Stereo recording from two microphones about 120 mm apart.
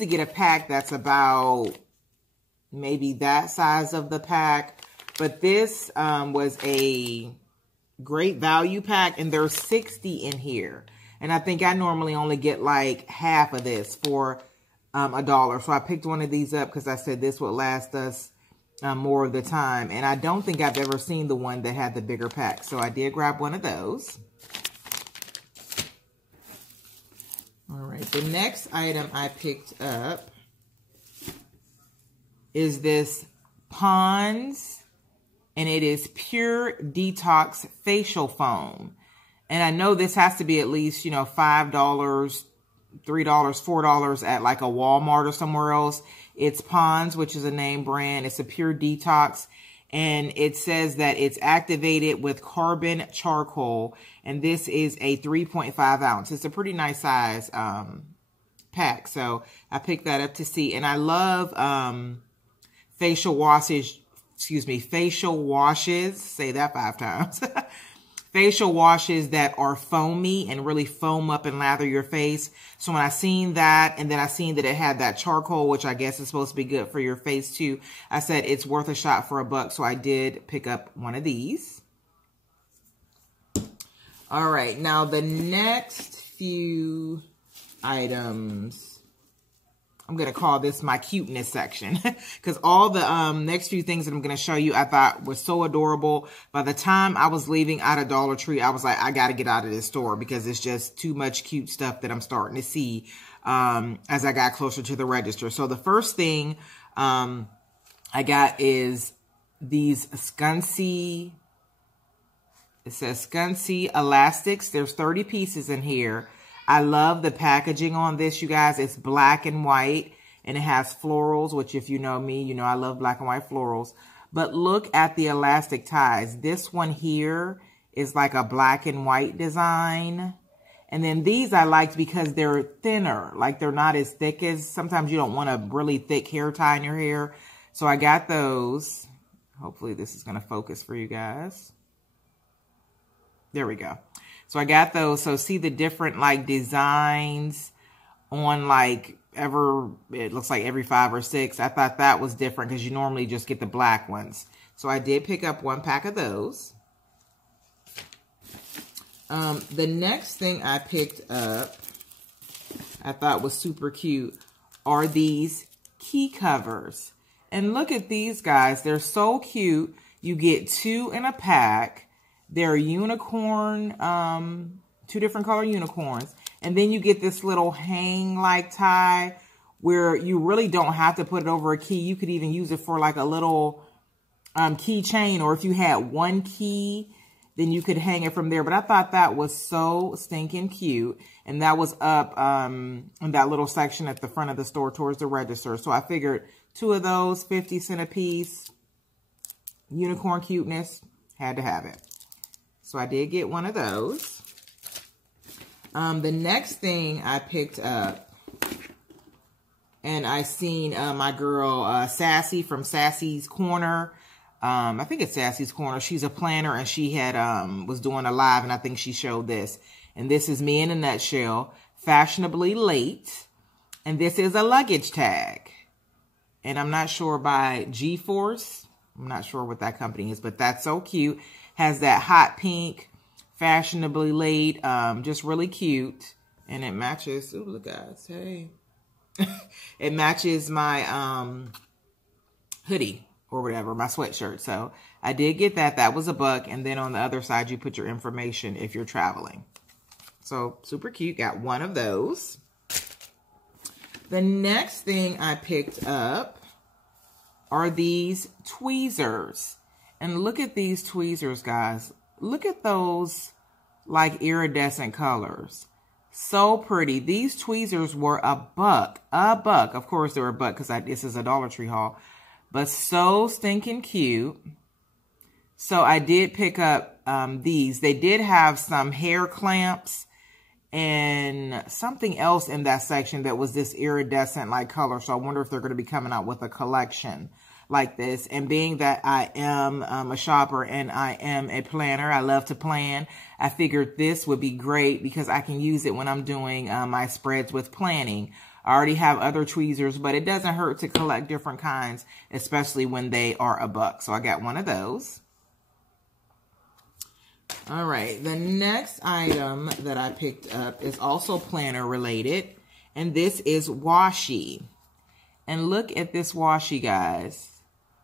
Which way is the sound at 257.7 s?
5° right (ahead or behind).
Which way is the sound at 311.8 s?
15° right (ahead or behind).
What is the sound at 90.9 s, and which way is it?
Speech, 10° right (ahead or behind).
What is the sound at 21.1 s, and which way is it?
Speech, 20° right (ahead or behind).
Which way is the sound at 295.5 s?
20° right (ahead or behind).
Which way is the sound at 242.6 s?
10° right (ahead or behind).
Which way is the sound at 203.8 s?
Centre (ahead or behind).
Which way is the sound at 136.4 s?
5° right (ahead or behind).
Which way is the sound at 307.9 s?
15° right (ahead or behind).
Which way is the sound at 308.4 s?
30° right (ahead or behind).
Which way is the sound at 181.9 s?
20° right (ahead or behind).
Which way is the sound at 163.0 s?
20° right (ahead or behind).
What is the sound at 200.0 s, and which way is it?
Speech, 20° right (ahead or behind).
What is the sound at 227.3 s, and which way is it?
Speech, centre (ahead or behind).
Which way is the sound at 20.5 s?
Centre (ahead or behind).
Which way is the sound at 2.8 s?
15° right (ahead or behind).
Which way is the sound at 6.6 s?
5° right (ahead or behind).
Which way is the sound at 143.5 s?
10° right (ahead or behind).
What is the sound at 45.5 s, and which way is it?
A woman's voice, 15° right (ahead or behind).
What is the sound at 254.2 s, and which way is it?
Speech, 30° right (ahead or behind).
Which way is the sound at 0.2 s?
15° right (ahead or behind).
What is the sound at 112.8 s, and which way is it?
Speech, centre (ahead or behind).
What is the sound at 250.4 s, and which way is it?
Speech, 5° left (ahead or behind).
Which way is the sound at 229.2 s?
15° right (ahead or behind).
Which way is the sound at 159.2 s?
30° right (ahead or behind).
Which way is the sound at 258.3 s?
15° right (ahead or behind).